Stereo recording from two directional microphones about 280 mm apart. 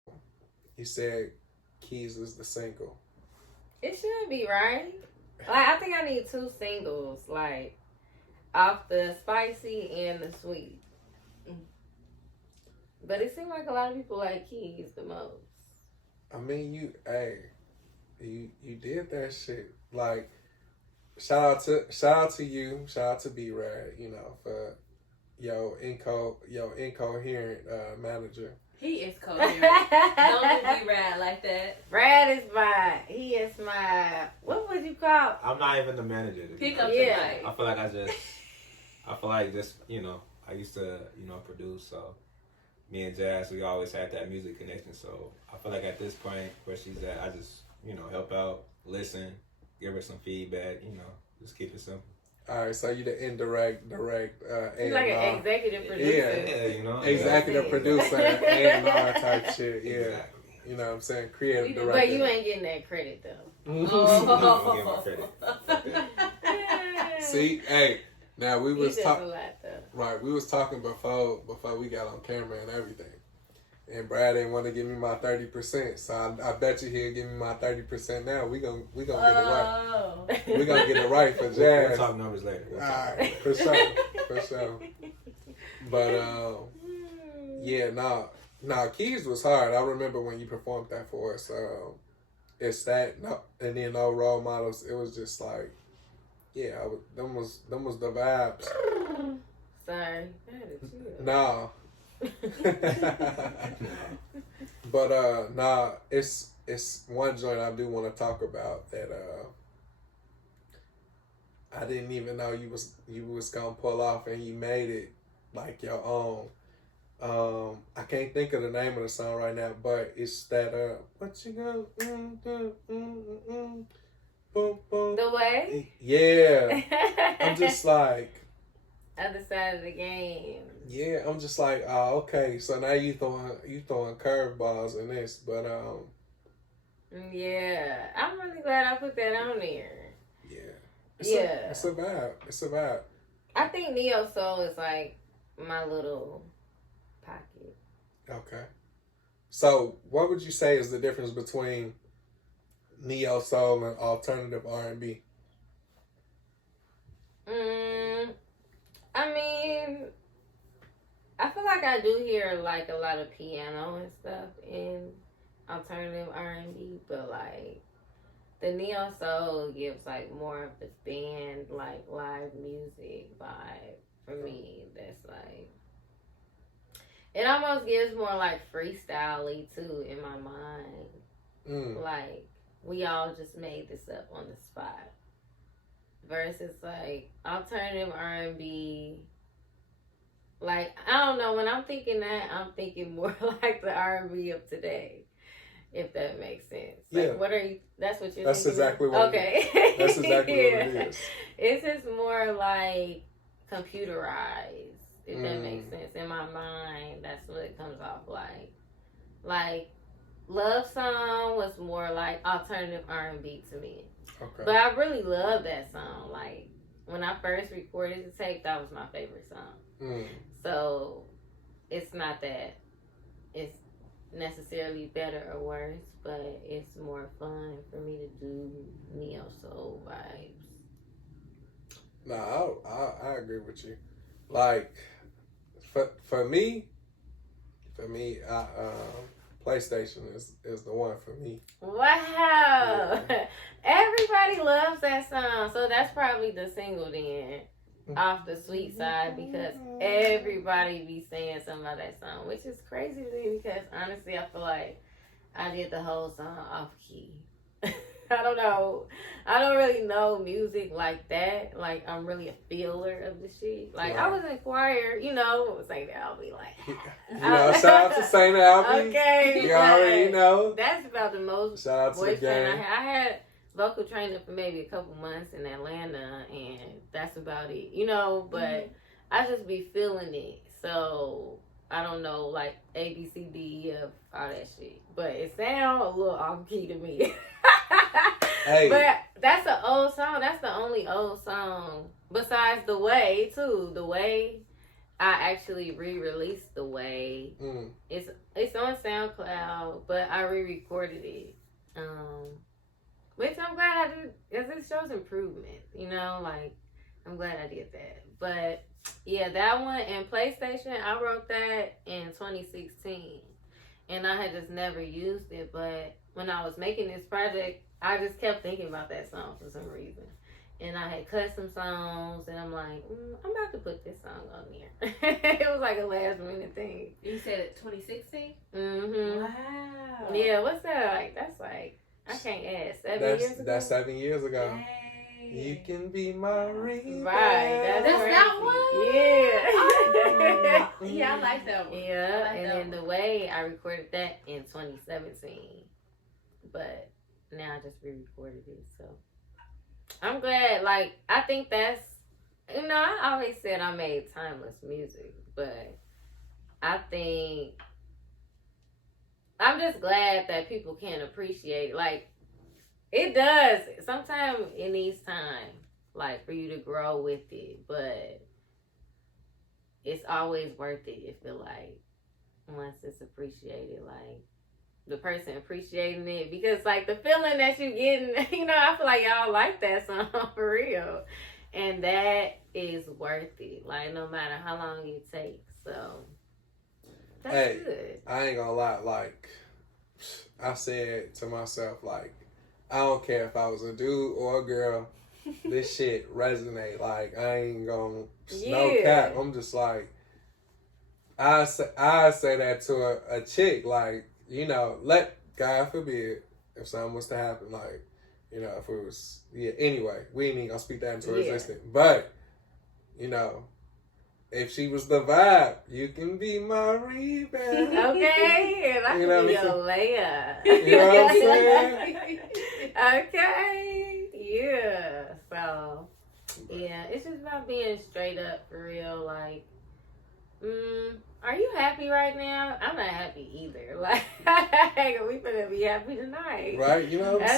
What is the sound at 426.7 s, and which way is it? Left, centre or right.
A woman's voice, centre.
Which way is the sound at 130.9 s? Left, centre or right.
Centre.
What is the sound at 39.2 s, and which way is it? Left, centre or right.
A man's voice, right.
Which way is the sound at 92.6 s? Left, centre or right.
Centre.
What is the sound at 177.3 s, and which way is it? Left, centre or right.
A woman's voice, centre.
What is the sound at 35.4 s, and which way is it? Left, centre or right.
A man's voice, right.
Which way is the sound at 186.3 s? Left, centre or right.
Centre.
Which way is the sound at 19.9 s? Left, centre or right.
Centre.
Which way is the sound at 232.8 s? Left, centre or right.
Centre.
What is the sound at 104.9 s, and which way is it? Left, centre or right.
Speech, centre.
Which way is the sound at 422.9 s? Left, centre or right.
Centre.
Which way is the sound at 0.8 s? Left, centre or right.
Centre.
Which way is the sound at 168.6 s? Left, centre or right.
Centre.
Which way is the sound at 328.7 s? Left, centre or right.
Centre.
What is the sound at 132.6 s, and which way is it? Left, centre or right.
Speech, centre.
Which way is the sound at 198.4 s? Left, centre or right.
Centre.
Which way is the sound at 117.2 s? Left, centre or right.
Centre.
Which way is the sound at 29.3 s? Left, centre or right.
Centre.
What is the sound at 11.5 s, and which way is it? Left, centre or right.
Speech, left.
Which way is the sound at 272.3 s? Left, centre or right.
Centre.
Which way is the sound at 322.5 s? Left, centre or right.
Centre.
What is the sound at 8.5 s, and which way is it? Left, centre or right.
A woman's voice, centre.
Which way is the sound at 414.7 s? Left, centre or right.
Centre.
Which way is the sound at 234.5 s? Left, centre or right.
Centre.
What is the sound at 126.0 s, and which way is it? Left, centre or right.
Speech, centre.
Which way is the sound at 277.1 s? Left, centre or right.
Centre.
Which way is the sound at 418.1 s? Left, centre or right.
Centre.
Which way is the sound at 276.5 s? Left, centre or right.
Centre.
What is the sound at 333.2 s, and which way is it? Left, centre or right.
Speech, centre.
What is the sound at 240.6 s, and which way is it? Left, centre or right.
Speech, centre.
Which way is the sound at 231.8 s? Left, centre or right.
Centre.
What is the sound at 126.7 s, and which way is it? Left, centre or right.
Speech, centre.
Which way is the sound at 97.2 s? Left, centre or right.
Centre.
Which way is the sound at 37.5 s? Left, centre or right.
Right.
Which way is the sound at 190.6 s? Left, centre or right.
Centre.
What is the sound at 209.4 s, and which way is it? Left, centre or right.
Speech, centre.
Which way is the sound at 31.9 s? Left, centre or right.
Centre.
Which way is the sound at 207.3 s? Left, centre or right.
Centre.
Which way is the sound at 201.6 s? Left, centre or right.
Centre.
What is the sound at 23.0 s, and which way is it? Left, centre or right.
Speech, centre.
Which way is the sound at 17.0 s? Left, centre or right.
Centre.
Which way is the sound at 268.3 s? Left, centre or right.
Centre.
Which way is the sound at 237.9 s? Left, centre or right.
Centre.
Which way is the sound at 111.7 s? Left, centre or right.
Centre.